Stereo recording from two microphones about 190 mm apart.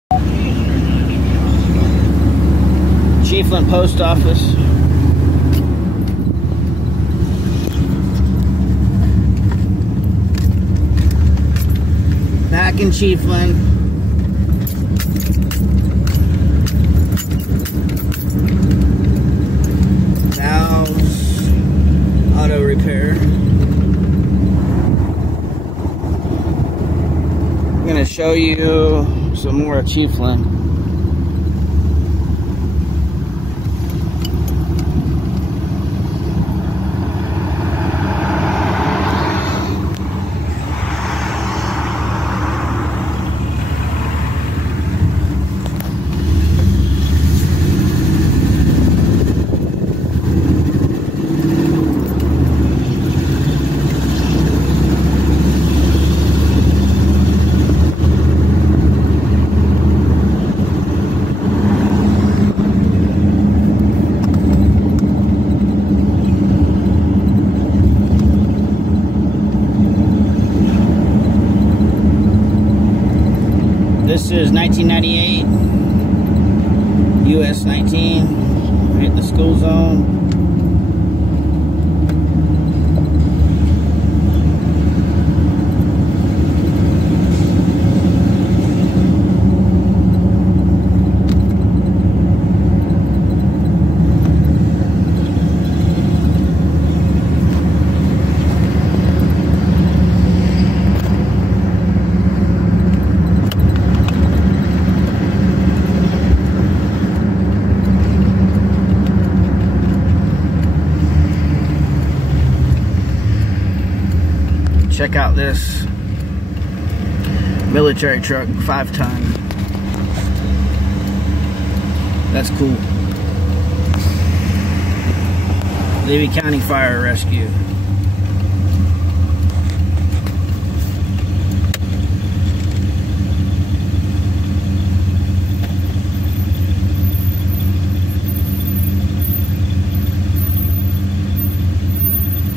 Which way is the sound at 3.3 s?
10° right (ahead or behind).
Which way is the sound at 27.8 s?
5° right (ahead or behind).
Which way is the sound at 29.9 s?
25° right (ahead or behind).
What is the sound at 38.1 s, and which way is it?
Vehicle, 5° right (ahead or behind).